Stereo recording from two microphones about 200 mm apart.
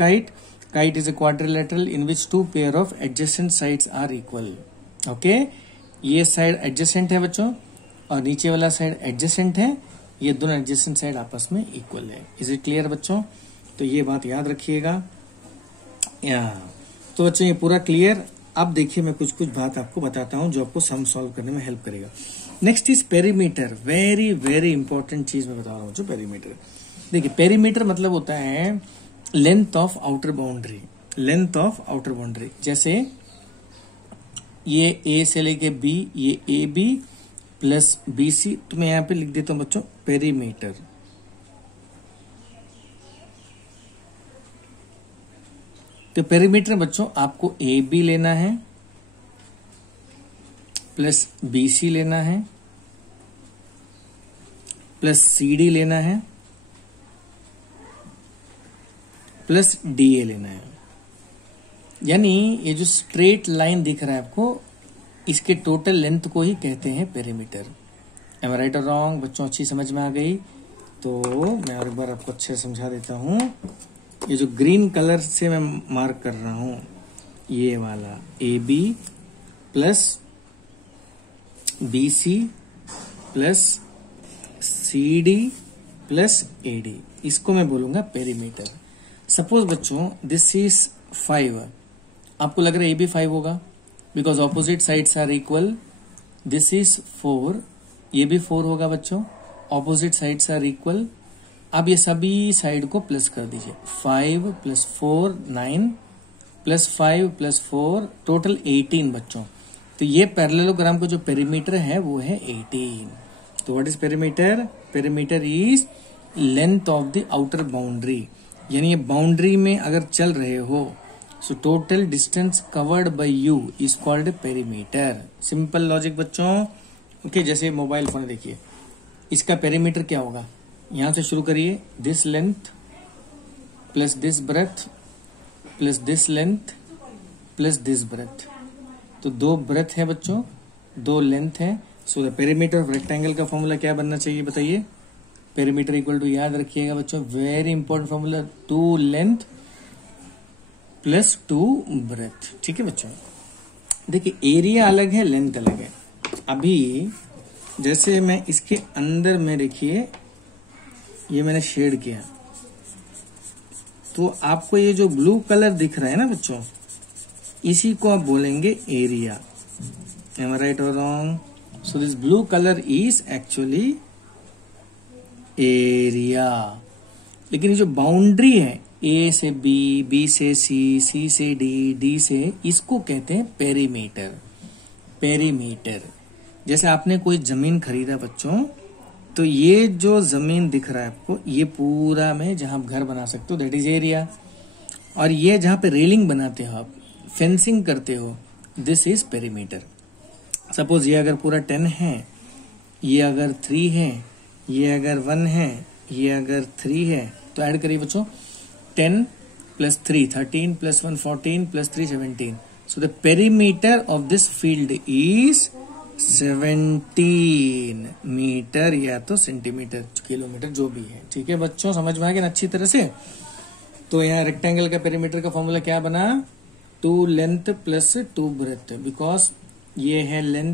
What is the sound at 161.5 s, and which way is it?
Speech, 35° right (ahead or behind).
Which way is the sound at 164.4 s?
35° right (ahead or behind).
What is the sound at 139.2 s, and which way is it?
Speech, 25° right (ahead or behind).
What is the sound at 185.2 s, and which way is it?
Speech, 25° right (ahead or behind).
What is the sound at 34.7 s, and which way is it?
Speech, 25° right (ahead or behind).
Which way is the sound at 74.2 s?
25° right (ahead or behind).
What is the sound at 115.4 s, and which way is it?
Speech, 25° right (ahead or behind).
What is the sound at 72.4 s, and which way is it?
Speech, 20° right (ahead or behind).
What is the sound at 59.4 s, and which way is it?
Speech, 35° right (ahead or behind).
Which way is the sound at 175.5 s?
35° right (ahead or behind).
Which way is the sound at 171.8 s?
25° right (ahead or behind).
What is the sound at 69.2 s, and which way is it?
Speech, 25° right (ahead or behind).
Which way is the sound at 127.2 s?
30° right (ahead or behind).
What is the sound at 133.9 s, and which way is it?
Speech, 25° right (ahead or behind).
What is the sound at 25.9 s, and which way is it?
Speech, 20° right (ahead or behind).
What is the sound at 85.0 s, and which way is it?
Speech, 30° right (ahead or behind).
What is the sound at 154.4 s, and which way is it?
Speech, 25° right (ahead or behind).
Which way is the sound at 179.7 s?
30° right (ahead or behind).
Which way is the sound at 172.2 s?
25° right (ahead or behind).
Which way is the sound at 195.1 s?
40° right (ahead or behind).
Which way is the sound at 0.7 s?
20° right (ahead or behind).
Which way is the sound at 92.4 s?
30° right (ahead or behind).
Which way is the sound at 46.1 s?
25° right (ahead or behind).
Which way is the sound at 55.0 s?
30° right (ahead or behind).